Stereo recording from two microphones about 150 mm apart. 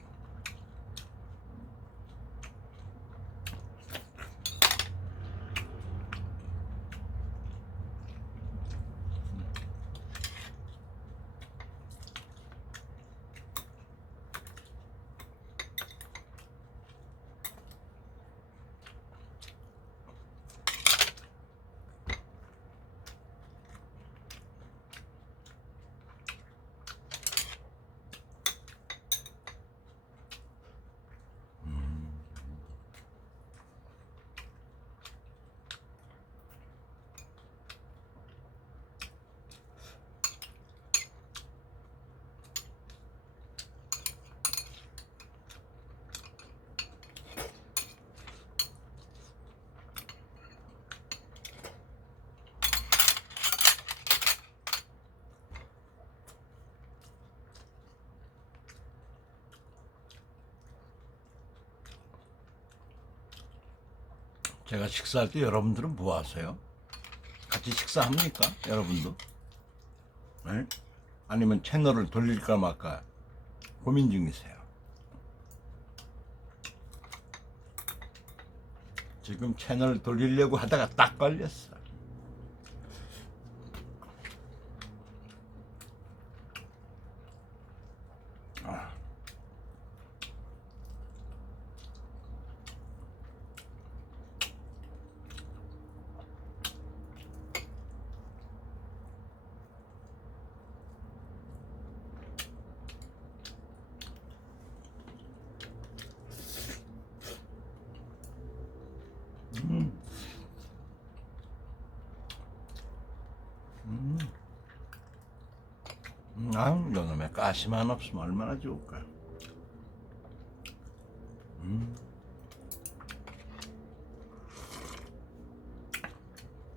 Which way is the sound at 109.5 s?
Centre (ahead or behind).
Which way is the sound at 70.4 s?
5° left (ahead or behind).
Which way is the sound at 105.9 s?
20° left (ahead or behind).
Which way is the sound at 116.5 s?
Centre (ahead or behind).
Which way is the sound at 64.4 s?
Centre (ahead or behind).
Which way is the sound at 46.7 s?
15° left (ahead or behind).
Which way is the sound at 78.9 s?
Centre (ahead or behind).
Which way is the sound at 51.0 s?
10° left (ahead or behind).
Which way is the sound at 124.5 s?
Centre (ahead or behind).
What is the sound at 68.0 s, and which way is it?
Speech, 15° left (ahead or behind).